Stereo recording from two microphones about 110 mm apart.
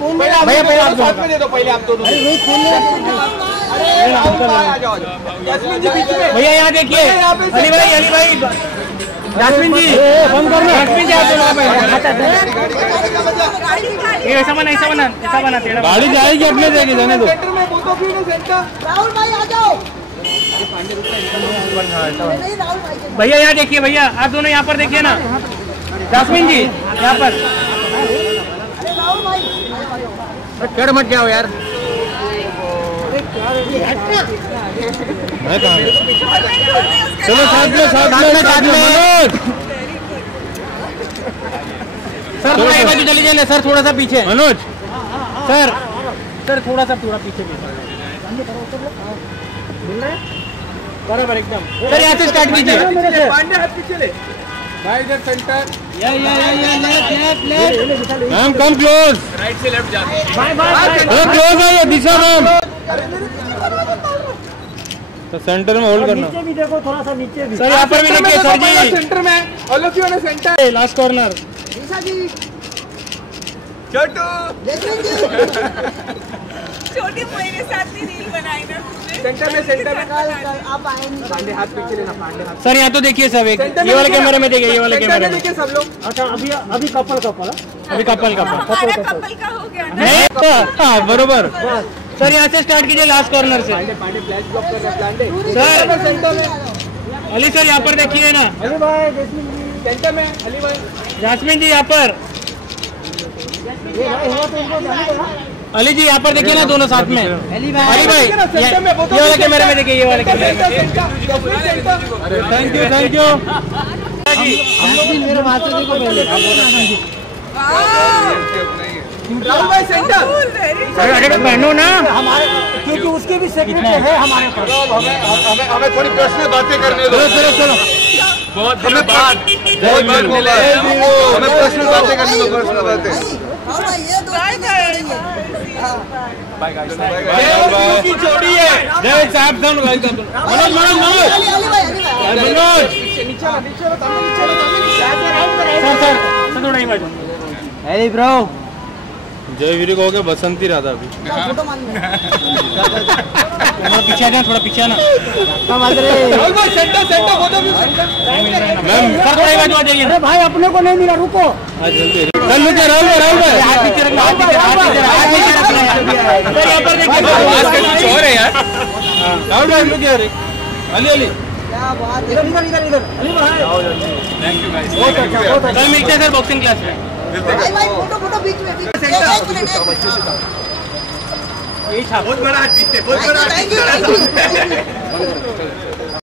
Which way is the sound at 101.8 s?
35° left (ahead or behind).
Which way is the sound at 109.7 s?
15° left (ahead or behind).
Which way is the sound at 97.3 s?
45° left (ahead or behind).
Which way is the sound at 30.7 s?
35° right (ahead or behind).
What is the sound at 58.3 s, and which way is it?
A man's voice, 55° right (ahead or behind).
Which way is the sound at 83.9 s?
45° left (ahead or behind).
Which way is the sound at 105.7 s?
35° left (ahead or behind).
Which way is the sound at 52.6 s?
35° right (ahead or behind).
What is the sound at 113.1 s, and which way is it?
Speech, 60° right (ahead or behind).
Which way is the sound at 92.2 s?
40° left (ahead or behind).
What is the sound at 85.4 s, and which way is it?
Speech, 30° right (ahead or behind).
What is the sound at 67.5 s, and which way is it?
A man's voice, 45° left (ahead or behind).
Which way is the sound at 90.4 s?
65° right (ahead or behind).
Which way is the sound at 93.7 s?
40° right (ahead or behind).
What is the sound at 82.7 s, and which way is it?
A man's voice, 60° left (ahead or behind).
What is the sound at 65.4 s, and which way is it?
A man's voice, 65° right (ahead or behind).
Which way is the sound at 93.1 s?
35° left (ahead or behind).